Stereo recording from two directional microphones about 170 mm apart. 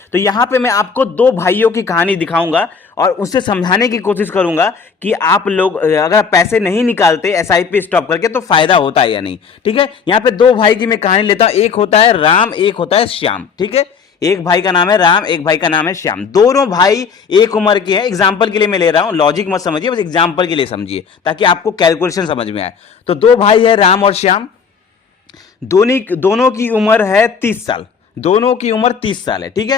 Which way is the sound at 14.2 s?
20° left (ahead or behind).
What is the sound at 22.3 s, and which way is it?
A man's voice, 35° left (ahead or behind).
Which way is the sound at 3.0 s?
20° left (ahead or behind).